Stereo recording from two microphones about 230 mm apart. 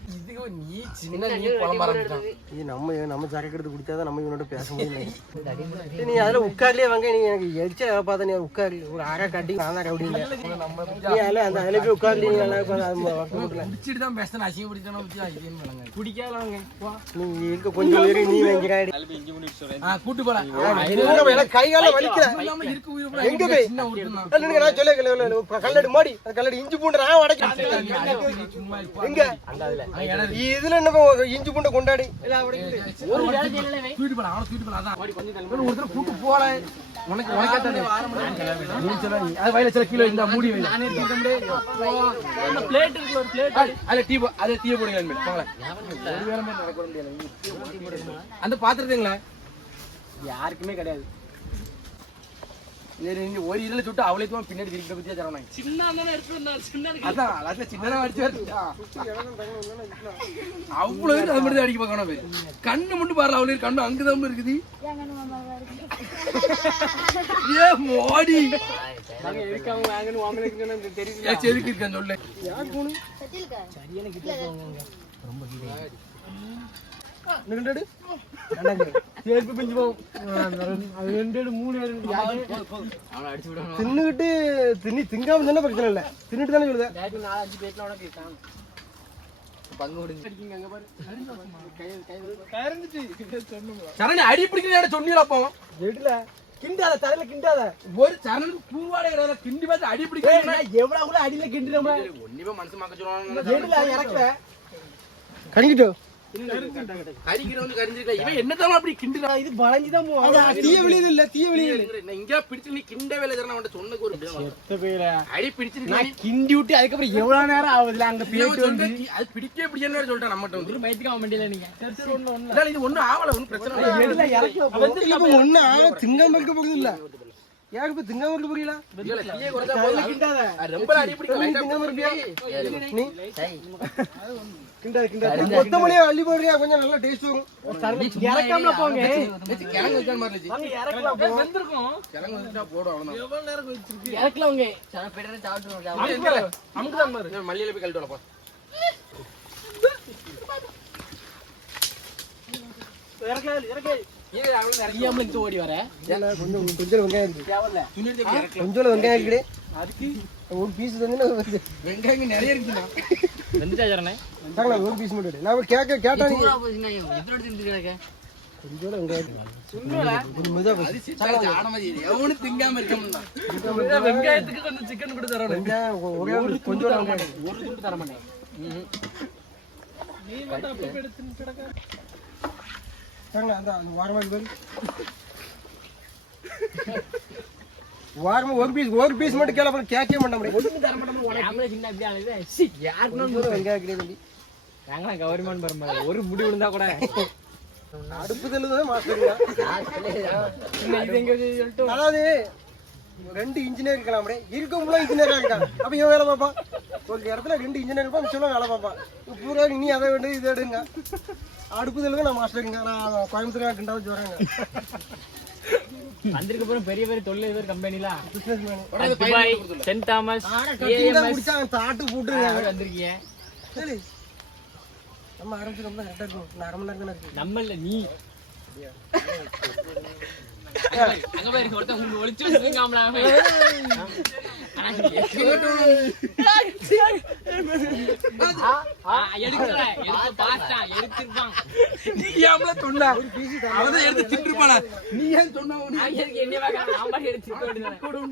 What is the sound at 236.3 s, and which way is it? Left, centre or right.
Speech, right.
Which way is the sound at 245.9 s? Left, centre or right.
Left.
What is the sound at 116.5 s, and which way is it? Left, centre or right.
Speech, right.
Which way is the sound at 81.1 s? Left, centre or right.
Centre.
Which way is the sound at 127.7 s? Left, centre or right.
Centre.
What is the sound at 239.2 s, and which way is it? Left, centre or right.
Speech, left.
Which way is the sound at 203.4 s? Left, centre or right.
Centre.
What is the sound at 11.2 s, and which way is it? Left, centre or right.
Speech, centre.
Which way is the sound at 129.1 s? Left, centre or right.
Centre.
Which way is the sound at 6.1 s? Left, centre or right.
Centre.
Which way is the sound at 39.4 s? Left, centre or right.
Centre.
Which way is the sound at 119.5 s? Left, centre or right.
Centre.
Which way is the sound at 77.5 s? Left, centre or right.
Centre.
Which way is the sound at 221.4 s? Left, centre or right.
Centre.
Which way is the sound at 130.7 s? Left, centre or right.
Centre.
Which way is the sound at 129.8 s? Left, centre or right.
Right.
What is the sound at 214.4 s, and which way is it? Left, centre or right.
Speech, left.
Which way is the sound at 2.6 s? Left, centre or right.
Centre.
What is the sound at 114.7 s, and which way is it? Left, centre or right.
Speech, right.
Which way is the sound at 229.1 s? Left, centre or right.
Right.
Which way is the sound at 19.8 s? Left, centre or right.
Centre.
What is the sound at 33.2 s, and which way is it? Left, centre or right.
Speech, centre.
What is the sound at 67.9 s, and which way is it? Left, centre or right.
Speech, centre.